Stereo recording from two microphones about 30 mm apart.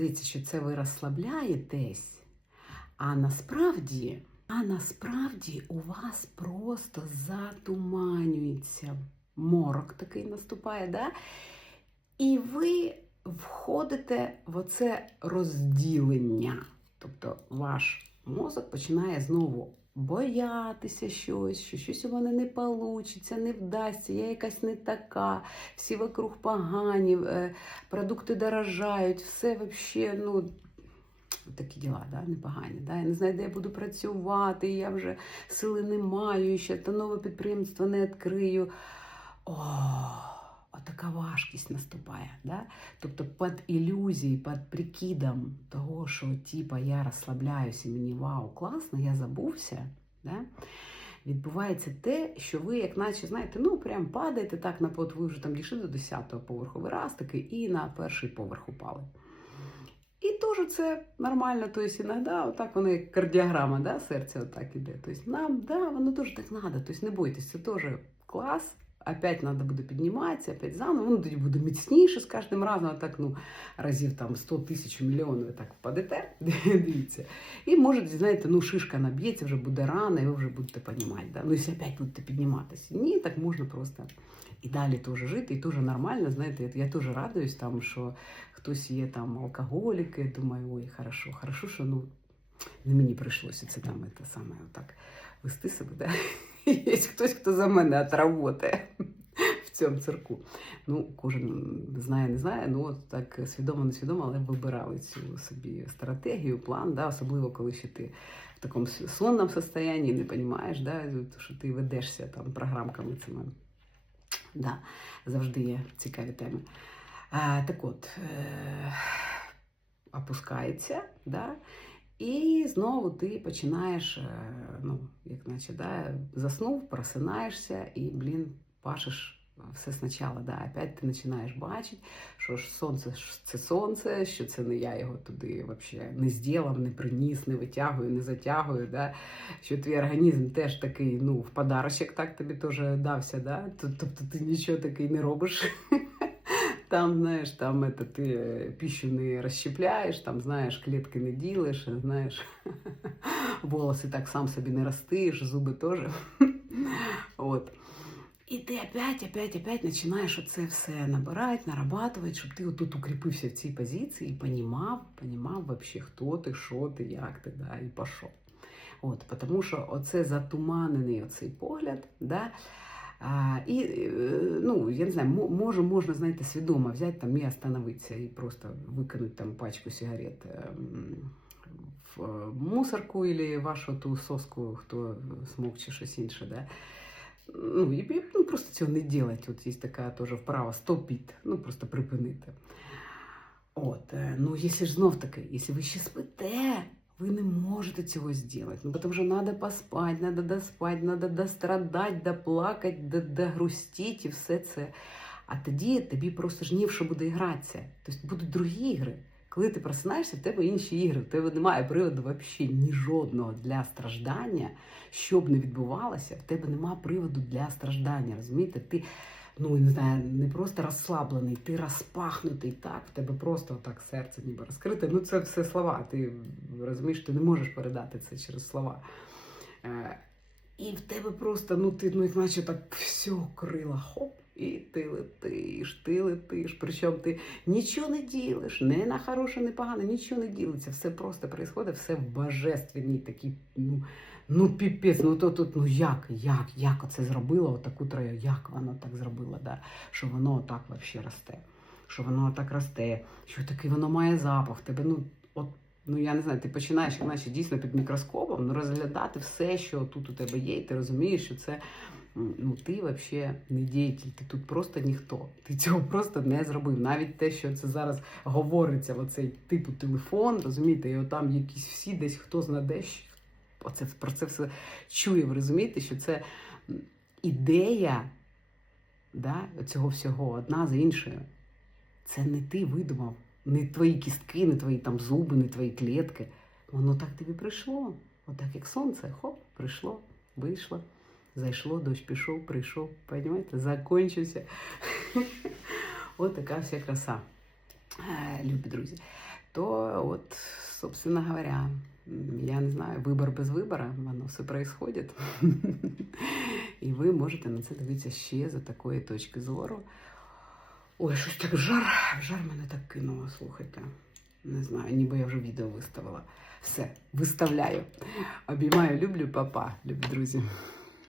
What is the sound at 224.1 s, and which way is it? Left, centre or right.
Speech, right.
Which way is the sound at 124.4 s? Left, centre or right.
Right.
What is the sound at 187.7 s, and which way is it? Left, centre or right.
Speech, right.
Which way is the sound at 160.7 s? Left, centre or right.
Right.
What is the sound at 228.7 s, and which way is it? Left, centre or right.
Speech, centre.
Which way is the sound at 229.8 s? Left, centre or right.
Right.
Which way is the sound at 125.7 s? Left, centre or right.
Right.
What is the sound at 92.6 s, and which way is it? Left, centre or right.
Speech, right.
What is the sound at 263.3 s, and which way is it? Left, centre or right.
Speech, right.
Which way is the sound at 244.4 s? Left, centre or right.
Right.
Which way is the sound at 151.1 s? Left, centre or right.
Right.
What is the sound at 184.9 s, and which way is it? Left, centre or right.
Speech, centre.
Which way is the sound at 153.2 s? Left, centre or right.
Right.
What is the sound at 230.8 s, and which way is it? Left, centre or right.
Speech, right.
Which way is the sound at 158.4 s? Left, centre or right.
Right.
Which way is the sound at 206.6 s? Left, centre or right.
Right.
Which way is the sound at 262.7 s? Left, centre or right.
Right.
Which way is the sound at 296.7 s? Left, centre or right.
Right.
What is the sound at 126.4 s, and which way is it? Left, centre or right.
Speech, right.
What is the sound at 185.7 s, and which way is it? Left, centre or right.
Speech, right.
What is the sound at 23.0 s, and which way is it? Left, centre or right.
Speech, right.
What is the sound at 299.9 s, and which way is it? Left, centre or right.
Speech, right.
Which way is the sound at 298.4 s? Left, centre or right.
Right.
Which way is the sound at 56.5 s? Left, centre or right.
Right.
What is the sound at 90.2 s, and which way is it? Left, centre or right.
Speech, right.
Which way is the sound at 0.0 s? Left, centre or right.
Right.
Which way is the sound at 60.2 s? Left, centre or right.
Right.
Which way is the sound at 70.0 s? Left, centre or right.
Right.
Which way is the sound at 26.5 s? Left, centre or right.
Right.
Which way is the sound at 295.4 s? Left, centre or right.
Right.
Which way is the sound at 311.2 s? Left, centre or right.
Right.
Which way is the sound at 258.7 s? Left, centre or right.
Right.